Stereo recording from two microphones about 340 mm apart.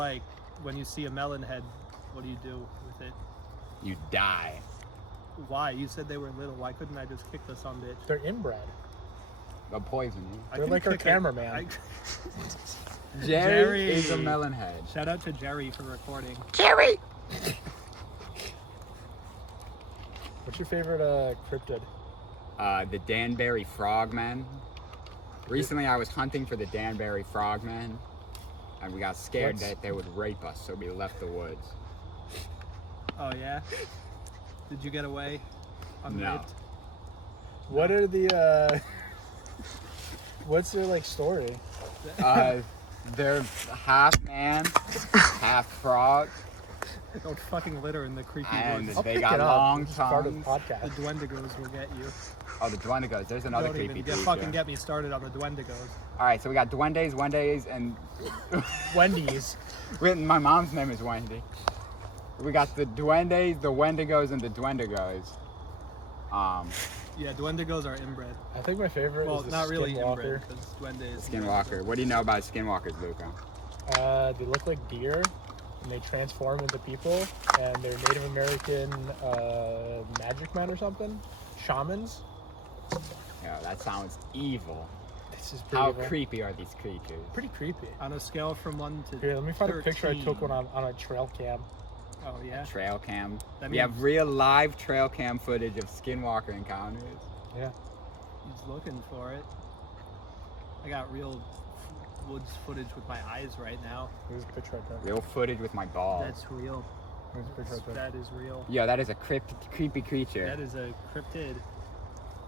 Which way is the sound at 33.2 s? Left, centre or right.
Centre.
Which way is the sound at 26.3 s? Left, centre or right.
Centre.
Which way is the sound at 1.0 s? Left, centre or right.
Centre.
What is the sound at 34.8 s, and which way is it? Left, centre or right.
Speech, centre.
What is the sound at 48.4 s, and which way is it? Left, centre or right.
Speech, left.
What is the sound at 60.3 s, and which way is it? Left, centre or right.
Speech, left.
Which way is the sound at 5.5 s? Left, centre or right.
Centre.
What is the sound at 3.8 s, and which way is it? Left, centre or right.
Speech, left.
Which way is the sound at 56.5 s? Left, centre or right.
Left.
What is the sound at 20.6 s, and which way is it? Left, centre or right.
Speech, centre.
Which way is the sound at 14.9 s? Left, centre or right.
Centre.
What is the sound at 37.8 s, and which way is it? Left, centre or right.
Speech, centre.